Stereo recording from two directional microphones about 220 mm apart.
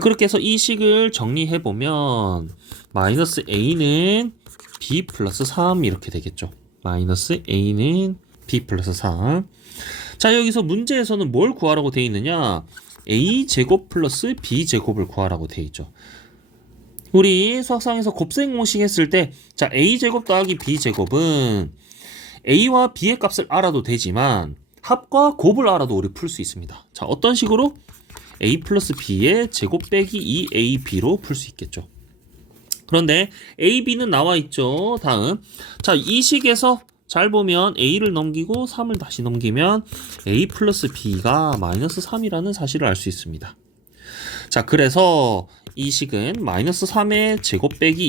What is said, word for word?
그렇게 해서 이 식을 정리해보면 마이너스 A는 B 플러스 삼 이렇게 되겠죠. 마이너스 A는 B 플러스 삼. 자, 여기서 문제에서는 뭘 구하라고 되어 있느냐? A제곱 플러스 B제곱을 구하라고 되어 있죠. 우리 수학상에서 곱셈 공식 했을 때, 자, A제곱 더하기 B제곱은 A와 B의 값을 알아도 되지만 합과 곱을 알아도 우리 풀 수 있습니다. 자, 어떤 식으로? A 플러스 B의 제곱 빼기 이 에이 비로 풀 수 있겠죠. 그런데 에이 비는 나와 있죠. 다음. 자, 이 식에서 잘 보면 A를 넘기고 삼을 다시 넘기면 A 플러스 B가 마이너스 삼이라는 사실을 알 수 있습니다. 자, 그래서 이 식은 마이너스 삼의 제곱 빼기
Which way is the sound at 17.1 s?
20° right (ahead or behind).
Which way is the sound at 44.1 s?
25° right (ahead or behind).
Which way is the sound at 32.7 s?
25° right (ahead or behind).